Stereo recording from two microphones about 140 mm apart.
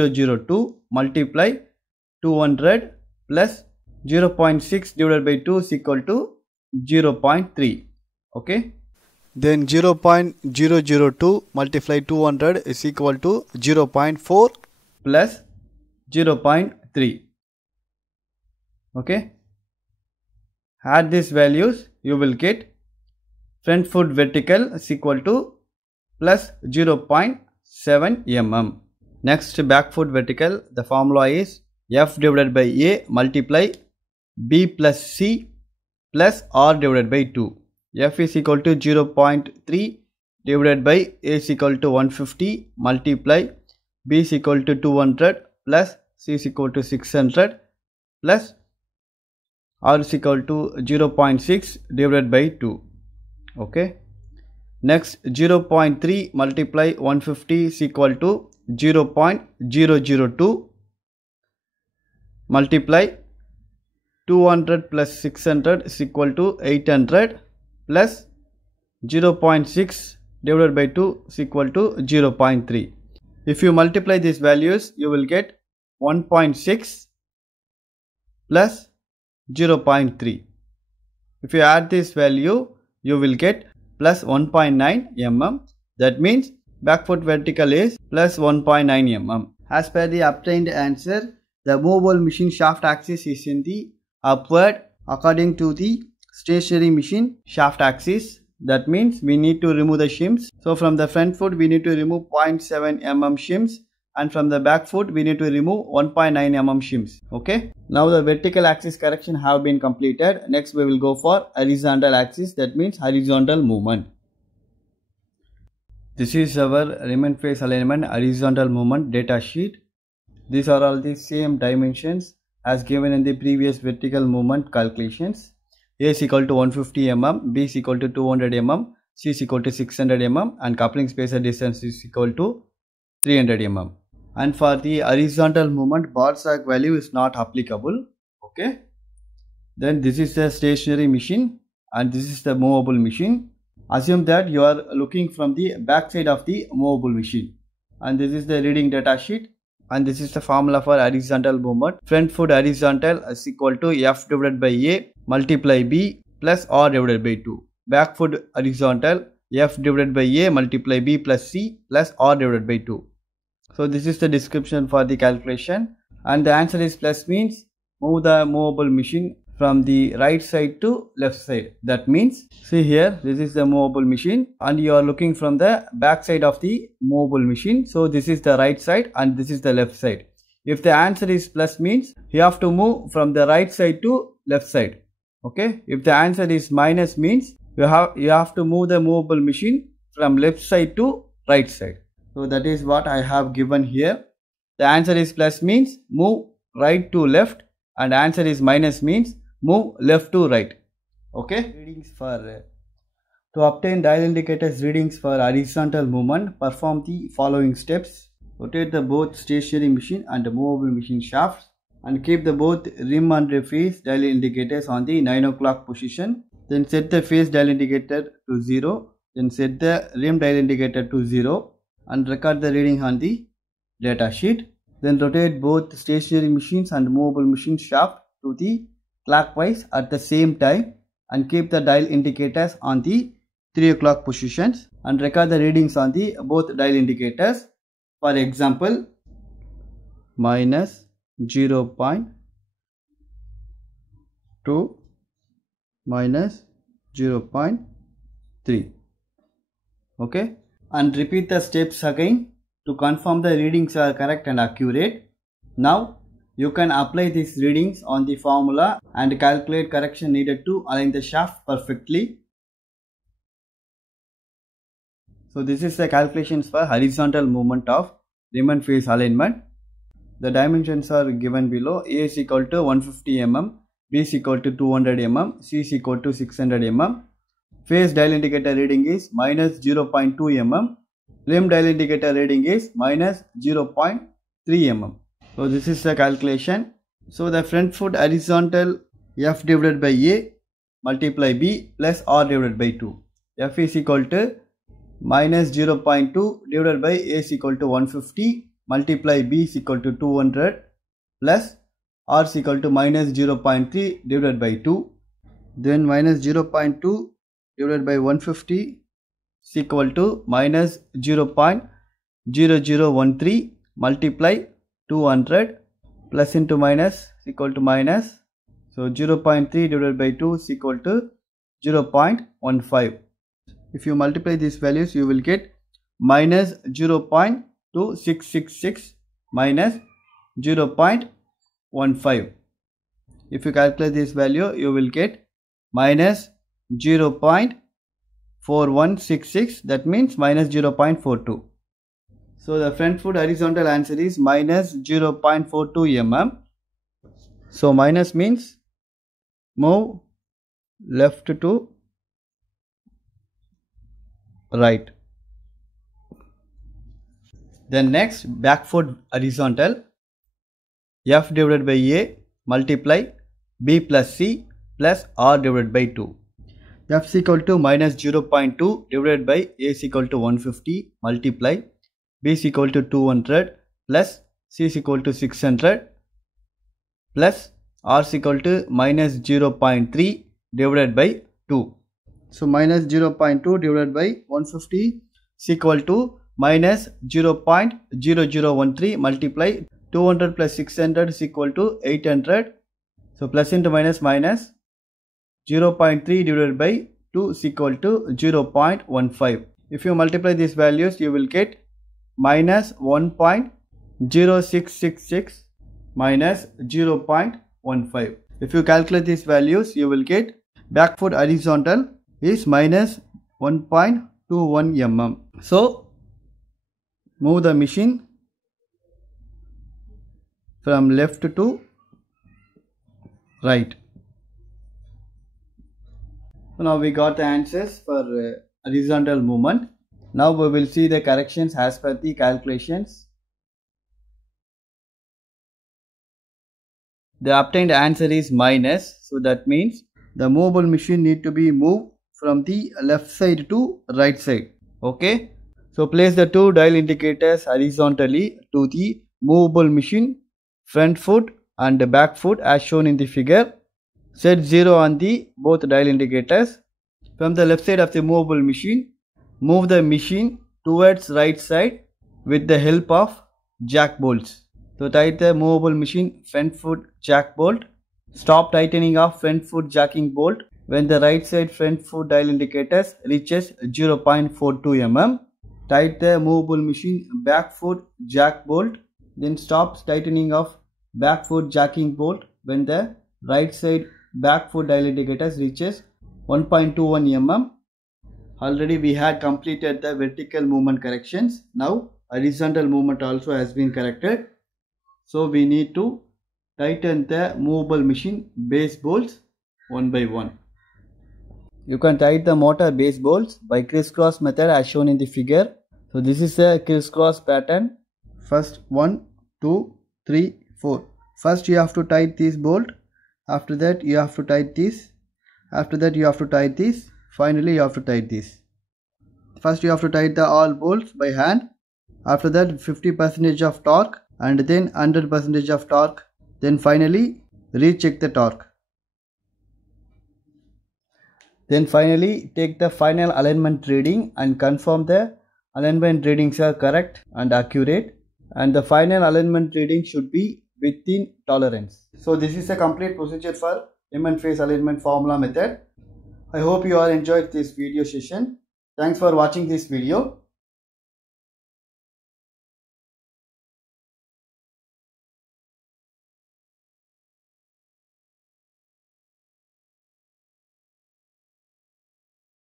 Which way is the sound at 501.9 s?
35° left (ahead or behind).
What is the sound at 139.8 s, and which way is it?
Speech, 5° left (ahead or behind).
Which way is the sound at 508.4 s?
10° right (ahead or behind).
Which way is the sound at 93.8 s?
Centre (ahead or behind).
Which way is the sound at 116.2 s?
5° left (ahead or behind).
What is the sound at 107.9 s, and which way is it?
Speech, 30° left (ahead or behind).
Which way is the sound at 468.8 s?
15° left (ahead or behind).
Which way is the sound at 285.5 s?
5° left (ahead or behind).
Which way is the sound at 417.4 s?
15° right (ahead or behind).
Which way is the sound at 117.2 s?
10° left (ahead or behind).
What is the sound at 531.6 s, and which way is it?
Speech, 25° left (ahead or behind).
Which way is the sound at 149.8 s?
Centre (ahead or behind).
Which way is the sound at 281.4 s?
15° left (ahead or behind).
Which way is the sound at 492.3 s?
Centre (ahead or behind).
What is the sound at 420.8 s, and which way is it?
Speech, 10° right (ahead or behind).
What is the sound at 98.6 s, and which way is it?
Speech, 10° left (ahead or behind).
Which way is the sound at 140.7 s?
Centre (ahead or behind).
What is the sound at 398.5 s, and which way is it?
Speech, 10° left (ahead or behind).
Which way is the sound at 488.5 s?
Centre (ahead or behind).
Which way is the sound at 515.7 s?
10° right (ahead or behind).